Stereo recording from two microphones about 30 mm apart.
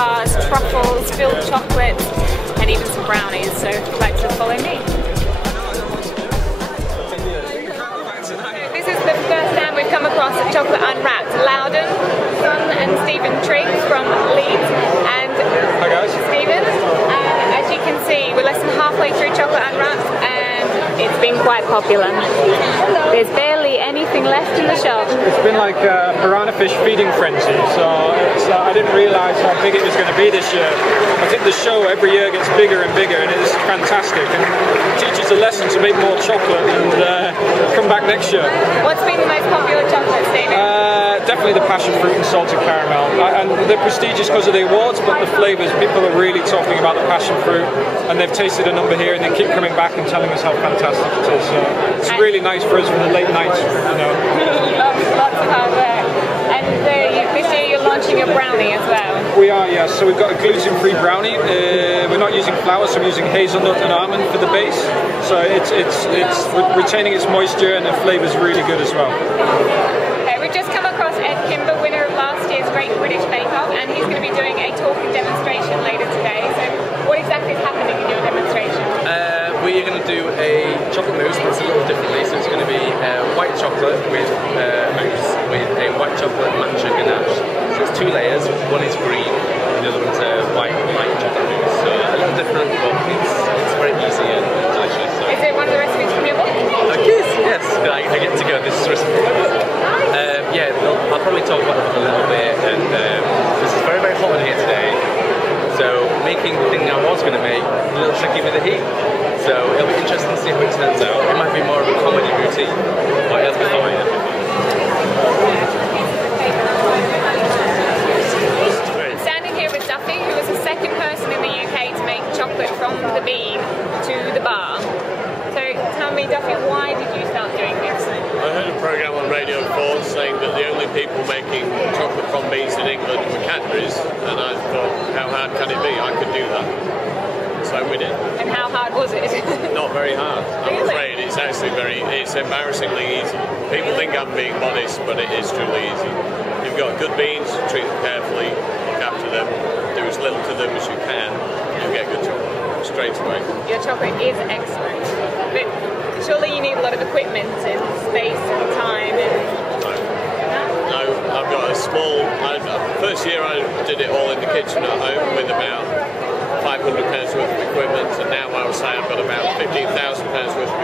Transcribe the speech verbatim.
truffles, filled chocolates, and even some brownies. So if you'd like to follow me. This is the first stand we've come across at Chocolate Unwrapped. Loudon, Son and Stephen Trigg from Leeds. And hi guys. Stephen. And as you can see, we're less than halfway through Chocolate Unwrapped and it's been quite popular. There's barely anything left in the shop. It's been like a piranha fish feeding frenzy, so it's, uh, I didn't realise how big it was going to be this year. I think the show every year gets bigger and bigger and it's fantastic and teaches a lesson to make more chocolate and uh, come back next year. What's been the most popular chocolate, Stephen? Uh, definitely the passion fruit and salted caramel. I, and they're prestigious because of the awards, but the flavours, people are really talking about the passion fruit and they've tasted a number here and they keep coming back and telling us how fantastic it is. So it's and really nice for us for the late nights, you know. lots, lots of hard work. And uh, you, this year you're launching a brownie as well. We are, yes. So we've got a gluten-free brownie. Uh, we're not using flour, so we're using hazelnut and almond for the base. So it's it's it's retaining its moisture and the flavour's really good as well. Okay, we've just come across Ed Kimber, winner of last year's Great British Bake Off, and he's going to be doing a talking demonstration later today. So what exactly is happening in your demonstration? Uh, we're going to do a chocolate mousse, but it's a little differently. So it's going to be uh, white chocolate with uh, mousse with a white chocolate matcha ganache. So it's two layers. One is green, and the other one's a white light chocolate mousse. So a little different, but it's it's very easy and, and delicious. So. Is it one of the recipes from your book? Uh, yes, yes. I, I get to go. This is a recipe from my book. Um, yeah, I'll probably talk about it a little bit. And um, this is very very hot in here today. So making the thing I was going to make a little tricky with the heat. So it'll be interesting to see how it turns out. It might be more of a comedy routine, but it'll be fine. I'm standing here with Duffy, who was the second person in the U K to make chocolate from the bean to the bar. So tell me, Duffy, why did you start doing this? I heard a programme on Radio four saying that the only people making chocolate from beans in England were Cadbury's, and I thought, how hard can it be? I could do that. So we did. And how hard was it? Not very hard. I'm really? afraid it's actually very, it's embarrassingly easy. People think I'm being modest, but it is truly easy. You've got good beans, treat them carefully, look after them, do as little to them as you can, you'll get good chocolate straight away. Your chocolate is excellent, but surely you need a lot of equipment and space and time. And no. No, I've got a small, I, first year I did it all in the kitchen at home with about five hundred pounds worth of equipment, and now I would say I've got about fifteen thousand pounds worth of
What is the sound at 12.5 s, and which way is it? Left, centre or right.
Speech, centre.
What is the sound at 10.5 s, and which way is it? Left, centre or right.
Speech, centre.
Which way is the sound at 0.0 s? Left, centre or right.
Centre.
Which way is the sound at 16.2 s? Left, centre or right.
Left.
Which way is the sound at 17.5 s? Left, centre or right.
Centre.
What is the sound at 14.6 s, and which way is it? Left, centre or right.
Speech, centre.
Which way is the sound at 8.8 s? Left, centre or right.
Centre.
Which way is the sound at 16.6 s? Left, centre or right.
Centre.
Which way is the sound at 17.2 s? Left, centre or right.
Centre.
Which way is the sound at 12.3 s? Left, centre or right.
Centre.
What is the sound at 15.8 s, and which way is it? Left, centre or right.
Speech, centre.